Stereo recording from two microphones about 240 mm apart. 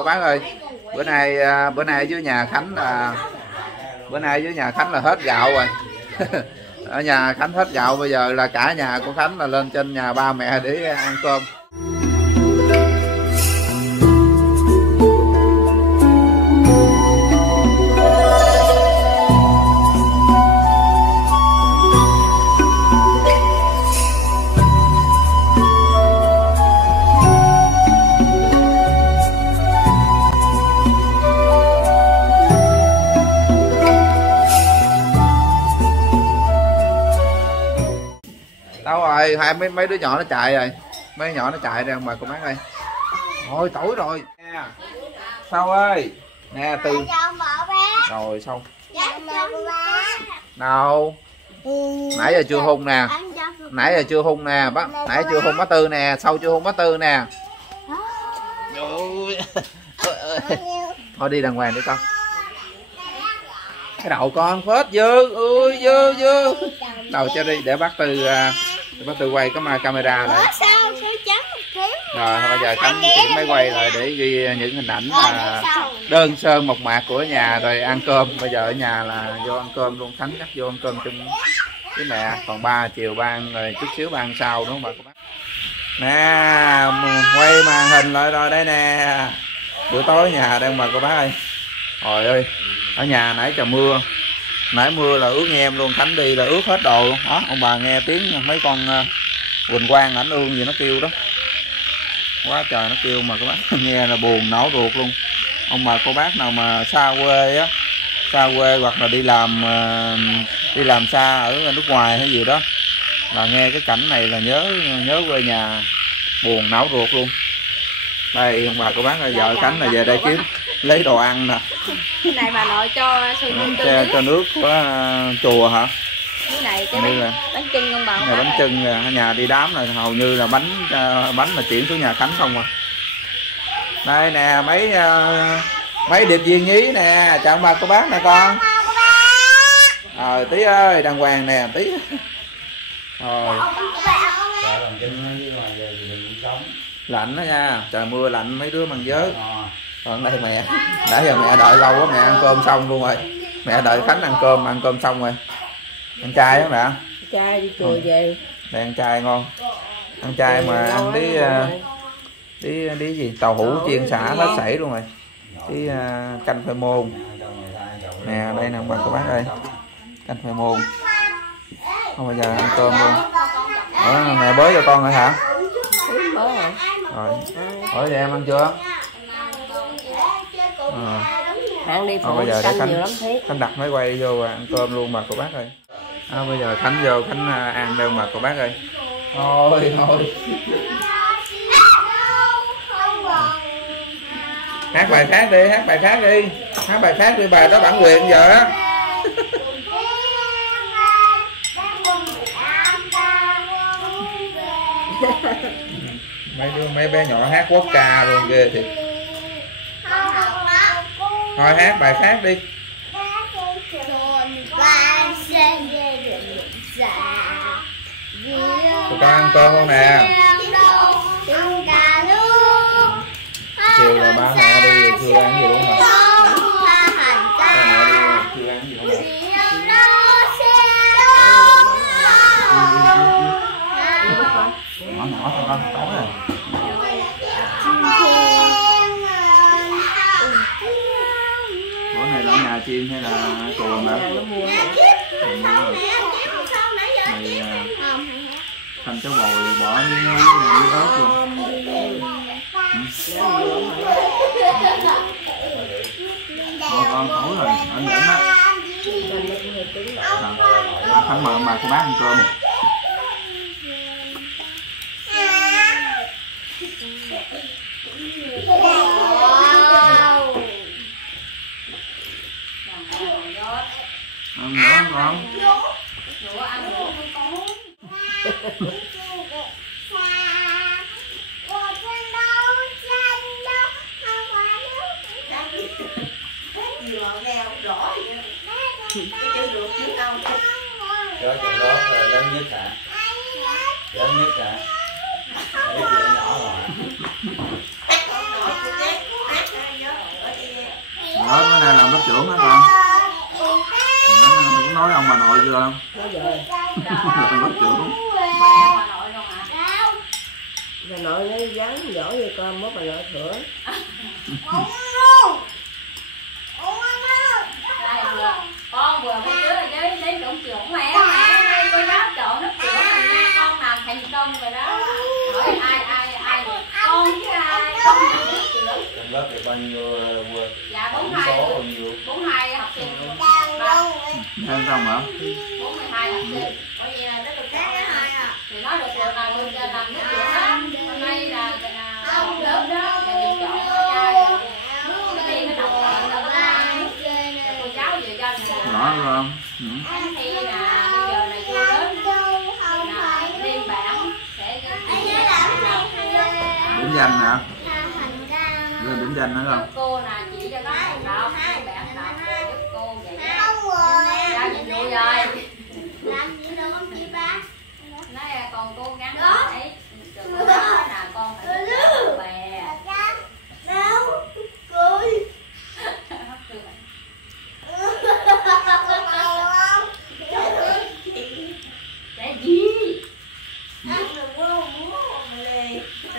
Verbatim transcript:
Bác ơi, bữa nay bữa nay ở dưới nhà Khánh là bữa nay ở dưới nhà Khánh là hết gạo rồi. Ở nhà Khánh hết gạo, bây giờ là cả nhà của Khánh là lên trên nhà ba mẹ để ăn cơm. Đâu rồi, hai mấy mấy đứa nhỏ nó chạy rồi, mấy nhỏ nó chạy ra mà cô bác ơi. Ôi tuổi rồi. Nè. Sao ơi? Nè từ. Rồi xong. Đâu? Nãy giờ chưa hung nè. Nãy giờ chưa hung nè, bác. Nãy chưa hung bác Tư nè, sau chưa hung bác Tư nè. Thôi đi đàng hoàng đi con. Cái đầu con phết dư, ui dư dư. Đầu cho đi để bác Tư để bác Tư quay cái camera lại. Rồi bây giờ Khánh chuyển máy quay lại để ghi những hình ảnh là đơn sơ mộc mạc của nhà rồi ăn cơm. Bây giờ ở nhà là vô ăn cơm luôn, Khánh chắc vô ăn cơm chung với mẹ. Còn ba chiều ba ăn rồi chút xíu ba ăn sau đúng không bà cô bác? Nè quay màn hình lại rồi đây nè. Buổi tối nhà đang bà cô bác ơi. Trời ơi, ở nhà nãy trời mưa, nãy mưa là ướt nhem luôn, Khánh đi là ướt hết đồ luôn. Đó, ông bà nghe tiếng mấy con Quỳnh Quang ảnh ương gì nó kêu đó, quá trời nó kêu mà các bác nghe là buồn nổ ruột luôn. Ông bà cô bác nào mà xa quê á, xa quê hoặc là đi làm đi làm xa ở nước ngoài hay gì đó là nghe cái cảnh này là nhớ nhớ quê nhà, buồn náo ruột luôn. Đây ông bà cô bác ơi, vợ Khánh là về đây kiếm lấy đồ ăn nè. Cái này bà nội cho cho, cho, cho nước của uh, chùa hả? Cái này cái bánh, là, bánh chưng ông bà. Này bánh chưng ở nhà đi đám là hầu như là bánh uh, bánh là chuyển xuống nhà Khánh không à. Đây nè mấy uh, mấy điệp viên nhí nè, chào ông bà cô bác nè con. Ờ tí ơi, đàng hoàng nè tí. Rồi. Lạnh đó nha, trời mưa lạnh mấy đứa mang vớ. Còn đây mẹ, nãy giờ mẹ đợi lâu quá, mẹ ăn cơm xong luôn rồi. Mẹ đợi Khánh ăn cơm, ăn cơm xong rồi. Ăn chay đó mẹ. Chay đi chùa về. Đây ăn chay ngon. Ăn chay mà ăn tí tí tí gì tàu hũ chiên xả hết sảy luôn rồi. Tí uh, canh khoai môn. Nè đây nè ông bà cô bác ơi. Canh khoai môn. Không bao giờ ăn cơm luôn. Ủa, mẹ bới cho con rồi hả? Rồi. Ủa vậy em ăn chưa? À. Ăn đi phụ, bây giờ Khánh, nhiều lắm thế. Khánh đặt máy quay vô và ăn cơm luôn bà cô bác ơi. À, bây giờ Khánh vô Khánh ăn đâu mà cô bác ơi. Thôi thôi. Hát bài khác đi, hát bài khác đi. Hát bài khác đi, bài đó bản quyền giờ á. Mấy đứa mấy bé nhỏ hát quốc ca luôn ghê thiệt. Thôi hát bài khác đi. Tụi con ăn cơm không nè? Chiều là ba mẹ đi chưa ăn gì luôn hả? Ba mẹ đi chưa ăn gì không hả? Nhỏ nhỏ thôi con, tối rồi. Bữa này là nhà chim hay là chùa mà? Này thành cháu bồi bỏ với ớt luôn. Thôi con tối rồi, anh dẫn á. À, Khánh mời bà cô bác ăn cơm. Ăn nữa không con? Cho chừng đó là lớn nhất cả. Lớn nhất cả. Đây chuyện nhỏ rồi. Đó, bữa nay làm lớp trưởng hả con? Nó cũng nói ông bà nội chưa không? Nói rồi. Làm lớp trưởng. Bà nội nó dán giỏi với con, mất bà nội thửa. Con vừa mấy đứa rồi chứ đến trộn trưởng mẹ mẹ cô giáo trộn lớp trưởng rồi nha, con làm thành công rồi đó. Hỏi ai ai ai con chứ ai con làm lớp trưởng. Trong lớp thì bao nhiêu? Dạ bốn mươi hai bốn mươi hai học sinh. Em không hả? bốn mươi hai học sinh. Bởi vì nó được cái hai à. Thì nói được được là mình làm lớp trưởng đó. Hôm nay là lớp đó là mình chọn nó ra rồi. Đi nó đọc rồi nó cô giáo về cho mình. Rõ không? Ừ. Thì là bây giờ là chưa đến là liên bản sẽ điểm danh hả? Rồi điểm danh nữa không? Cô là chỉ cho bác đọc hai bạn đọc giúp cô vậy đó. Ra nhiệm vụ rồi. Làm gì đâu không chị ba? Nói là còn cố gắng đấy. Trường đó là con phải giúp bè. Đâu? Cười. Cái gì?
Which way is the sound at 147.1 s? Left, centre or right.
Centre.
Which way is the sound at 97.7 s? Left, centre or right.
Centre.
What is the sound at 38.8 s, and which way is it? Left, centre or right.
Speech, centre.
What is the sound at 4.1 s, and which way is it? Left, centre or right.
Speech, centre.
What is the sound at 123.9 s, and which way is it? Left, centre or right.
Speech, centre.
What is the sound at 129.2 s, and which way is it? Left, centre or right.
Speech, centre.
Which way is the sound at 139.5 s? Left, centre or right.
Centre.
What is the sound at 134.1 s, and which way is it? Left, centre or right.
Speech, centre.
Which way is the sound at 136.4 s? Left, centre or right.
Centre.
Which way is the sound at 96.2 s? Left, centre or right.
Left.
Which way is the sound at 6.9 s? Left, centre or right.
Centre.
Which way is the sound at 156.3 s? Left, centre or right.
Centre.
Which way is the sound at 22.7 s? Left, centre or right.
Centre.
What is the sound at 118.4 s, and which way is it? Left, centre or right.
Speech, centre.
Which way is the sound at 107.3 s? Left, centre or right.
Centre.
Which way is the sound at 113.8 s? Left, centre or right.
Centre.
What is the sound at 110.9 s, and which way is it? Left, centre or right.
Speech, centre.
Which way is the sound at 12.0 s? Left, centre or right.
Centre.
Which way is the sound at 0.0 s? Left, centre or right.
Centre.